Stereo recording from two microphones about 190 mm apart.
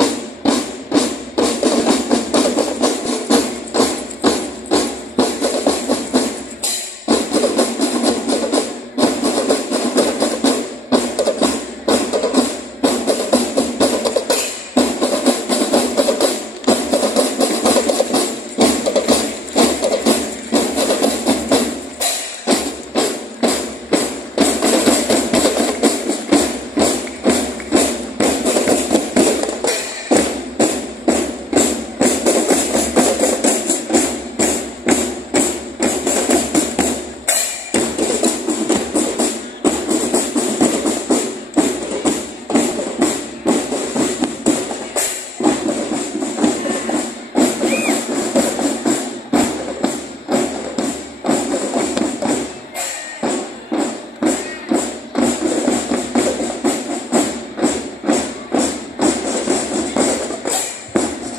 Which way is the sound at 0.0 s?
5° left (ahead or behind).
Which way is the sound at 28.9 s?
20° right (ahead or behind).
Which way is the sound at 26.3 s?
10° right (ahead or behind).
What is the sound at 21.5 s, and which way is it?
Music, 15° left (ahead or behind).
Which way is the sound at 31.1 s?
10° right (ahead or behind).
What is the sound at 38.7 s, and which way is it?
Music, 15° right (ahead or behind).